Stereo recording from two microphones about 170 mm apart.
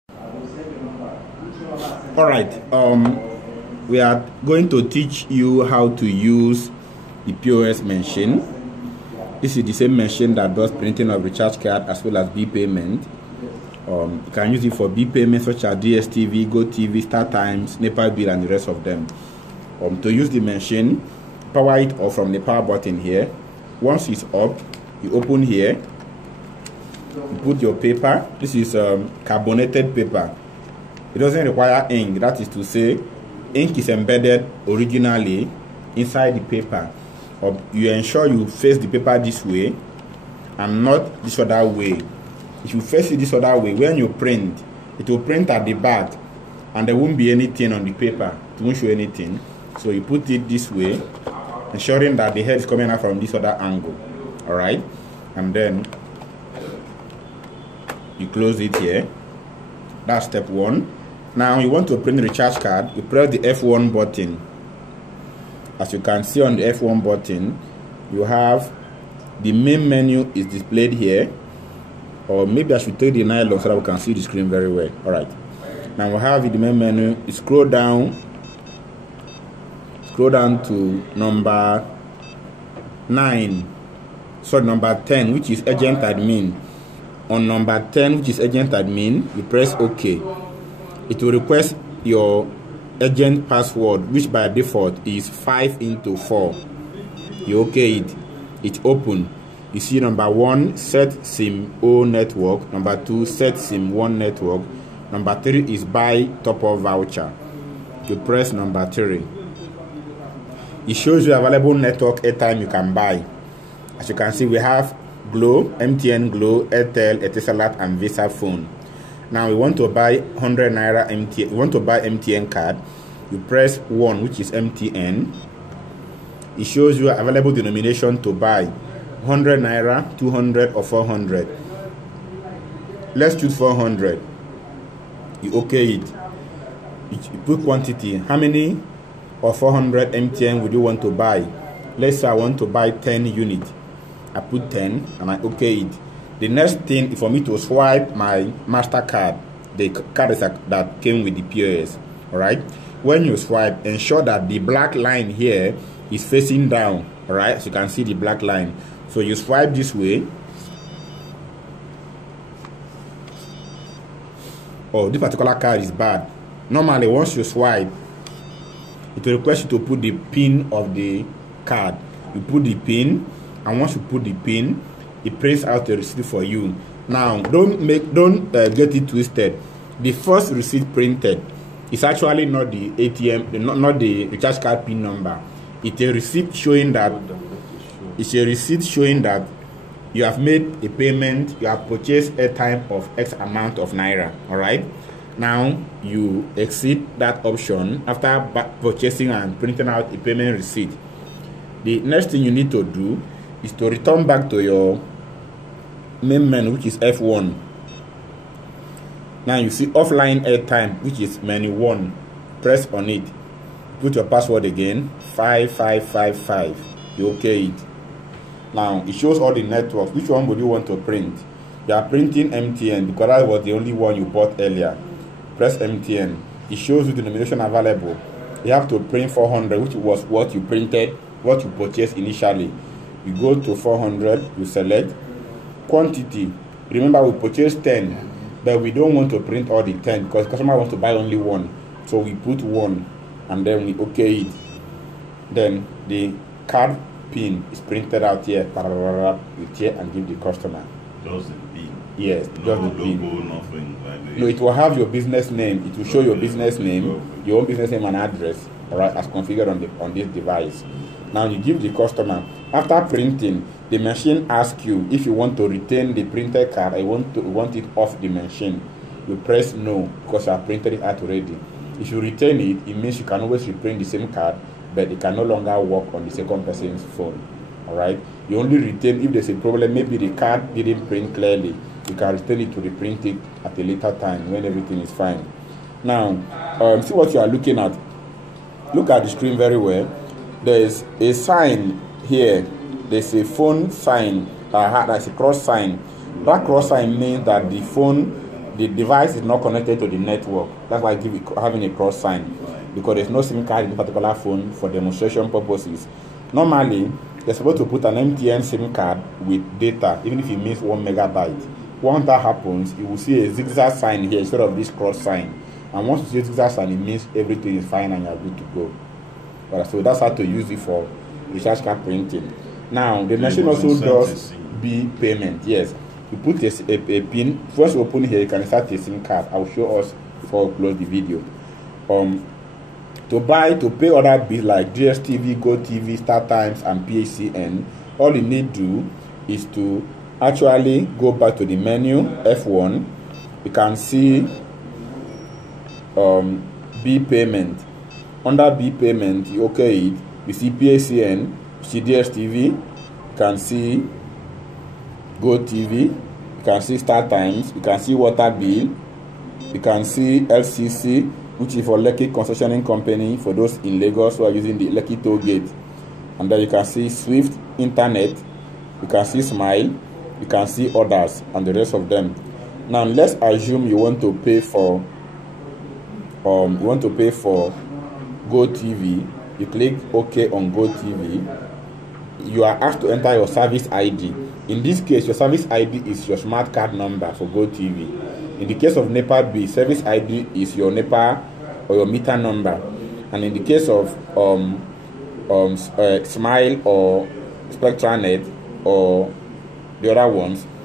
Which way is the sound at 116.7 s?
25° right (ahead or behind).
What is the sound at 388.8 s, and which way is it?
Speech, 30° right (ahead or behind).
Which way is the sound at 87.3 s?
35° right (ahead or behind).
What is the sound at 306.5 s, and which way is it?
A man's voice, 25° right (ahead or behind).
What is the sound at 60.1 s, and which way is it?
Speech, 40° right (ahead or behind).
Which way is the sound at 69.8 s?
30° right (ahead or behind).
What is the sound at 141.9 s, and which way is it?
A man's voice, 35° right (ahead or behind).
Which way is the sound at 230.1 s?
30° right (ahead or behind).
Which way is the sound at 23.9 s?
40° right (ahead or behind).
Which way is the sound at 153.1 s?
35° right (ahead or behind).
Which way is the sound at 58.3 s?
45° right (ahead or behind).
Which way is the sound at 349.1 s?
20° right (ahead or behind).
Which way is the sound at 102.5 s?
30° right (ahead or behind).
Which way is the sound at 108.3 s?
35° right (ahead or behind).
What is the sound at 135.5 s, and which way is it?
Speech, 20° right (ahead or behind).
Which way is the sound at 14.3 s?
35° right (ahead or behind).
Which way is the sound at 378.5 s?
25° right (ahead or behind).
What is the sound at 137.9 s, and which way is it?
Speech, 30° right (ahead or behind).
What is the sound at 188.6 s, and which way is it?
Speech, 25° right (ahead or behind).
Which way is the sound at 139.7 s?
35° right (ahead or behind).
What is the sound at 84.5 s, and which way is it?
Speech, 35° right (ahead or behind).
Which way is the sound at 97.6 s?
35° right (ahead or behind).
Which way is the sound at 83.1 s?
35° right (ahead or behind).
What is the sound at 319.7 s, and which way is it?
A man's voice, 25° right (ahead or behind).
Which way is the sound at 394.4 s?
30° right (ahead or behind).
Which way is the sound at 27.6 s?
45° right (ahead or behind).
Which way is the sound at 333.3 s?
20° right (ahead or behind).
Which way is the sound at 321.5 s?
25° right (ahead or behind).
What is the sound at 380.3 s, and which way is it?
Speech, 25° right (ahead or behind).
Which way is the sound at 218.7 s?
25° right (ahead or behind).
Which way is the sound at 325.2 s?
20° right (ahead or behind).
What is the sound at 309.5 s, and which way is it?
A man's voice, 25° right (ahead or behind).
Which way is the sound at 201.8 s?
40° right (ahead or behind).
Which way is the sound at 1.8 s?
45° right (ahead or behind).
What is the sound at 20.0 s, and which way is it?
Speech, 40° right (ahead or behind).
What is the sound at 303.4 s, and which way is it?
Speech, 20° right (ahead or behind).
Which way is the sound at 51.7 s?
45° right (ahead or behind).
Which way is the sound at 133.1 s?
20° right (ahead or behind).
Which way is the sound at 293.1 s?
20° right (ahead or behind).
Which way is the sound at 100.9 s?
50° right (ahead or behind).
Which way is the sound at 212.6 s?
35° right (ahead or behind).